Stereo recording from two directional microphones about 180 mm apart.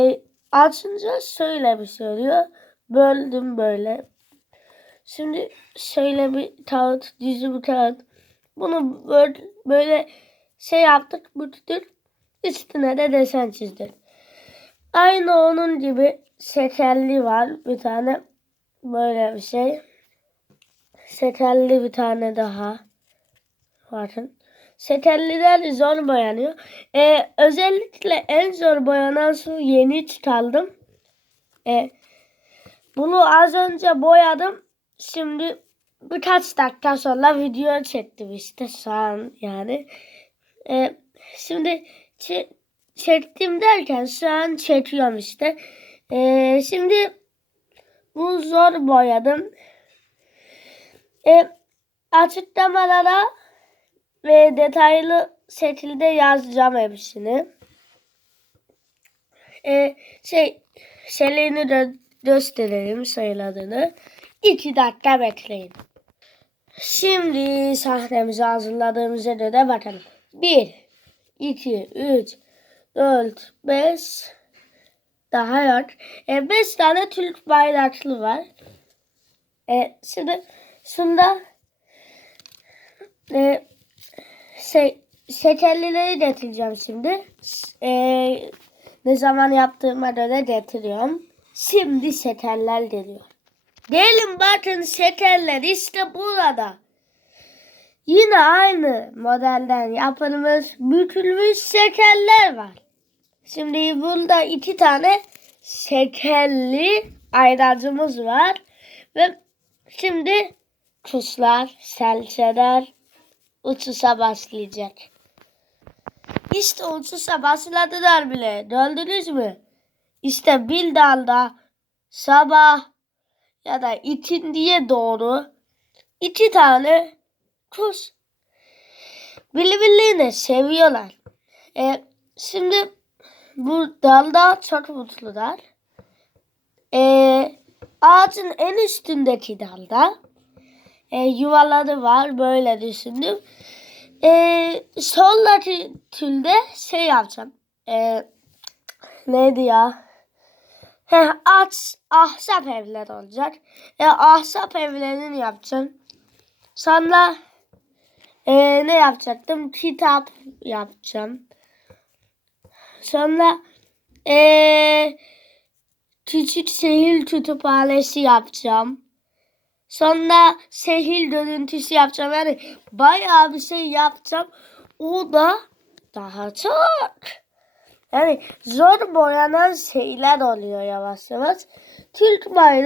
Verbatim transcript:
E, açınca şöyle bir şey oluyor. Böldüm böyle. Şimdi şöyle bir kağıt, düzü bir kağıt. Bunu böyle, böyle şey yaptık, büktük. Üstüne de desen çizdik. Aynı onun gibi şekerli var bir tane. Böyle bir şey. Şekerli bir tane daha. Bakın. Şekerliler zor boyanıyor. Ee, özellikle en zor boyanan su yeni çıkardım. Ee, bunu az önce boyadım. Şimdi birkaç dakika sonra video çektim işte şu an yani. Ee, şimdi ç- çektim derken şu an çekiyorum işte. Ee, şimdi bu zor boyadım. Ee, açıklamalara ve detaylı şekilde yazacağım hepsini. Ee, şey şeylerini de göstereyim, sayıladığını. İki dakika bekleyin. Şimdi sahnemizi hazırladığımıza göre bakalım. Bir, iki, üç, dört, beş, daha yok. E, beş tane Türk bayraklı var. E, şimdi şunda e, şey şekerlileri getireceğim şimdi. E, ne zaman yaptığıma göre getiriyorum. Şimdi şekerler geliyor. Gelin bakın şekerler işte burada. Yine aynı modelden yapılmış bükülmüş şekerler var. Şimdi burada iki tane şekerli ayracımız var. Ve şimdi kuşlar, serçeler uçuşa başlayacak. İşte uçuşa başladılar bile. Gördünüz mü? İşte bir dalda sabah ya da ikindiye doğru iki tane kuş birbirlerini seviyorlar. E, şimdi bu dalda çok mutlular. E, ağacın en üstündeki dalda e, yuvaları var, böyle düşündüm. E, soldaki tülde şey yapacağım. E, neydi ya? He, ağaç, ahşap evler olacak. E, ahşap evlerini yapacağım. Sonra e, ne yapacaktım? Kitap yapacağım. Sonra e, küçük şehir kütüphanesi yapacağım. Sonra şehir görüntüsü yapacağım. Yani bayağı bir şey yapacağım. O da daha çok. Yani zor boyanan şeyler oluyor yavaş yavaş. Türk bayrağı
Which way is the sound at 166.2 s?
5° left (ahead or behind).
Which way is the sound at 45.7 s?
5° left (ahead or behind).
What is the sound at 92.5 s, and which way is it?
A woman's voice, 15° left (ahead or behind).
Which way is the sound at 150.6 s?
10° left (ahead or behind).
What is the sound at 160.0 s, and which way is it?
A woman's voice, 10° left (ahead or behind).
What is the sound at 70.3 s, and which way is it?
Speech, 30° left (ahead or behind).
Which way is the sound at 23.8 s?
5° left (ahead or behind).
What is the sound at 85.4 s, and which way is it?
A woman's voice, 10° left (ahead or behind).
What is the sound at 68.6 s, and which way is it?
A woman's voice, centre (ahead or behind).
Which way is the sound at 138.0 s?
5° left (ahead or behind).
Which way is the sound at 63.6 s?
Centre (ahead or behind).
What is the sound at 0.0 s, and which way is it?
A woman's voice, 5° left (ahead or behind).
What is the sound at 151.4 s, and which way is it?
A woman's voice, 5° left (ahead or behind).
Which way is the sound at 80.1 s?
10° left (ahead or behind).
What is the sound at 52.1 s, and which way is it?
A woman's voice, centre (ahead or behind).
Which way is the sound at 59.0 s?
Centre (ahead or behind).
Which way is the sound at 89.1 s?
20° left (ahead or behind).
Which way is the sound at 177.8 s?
15° left (ahead or behind).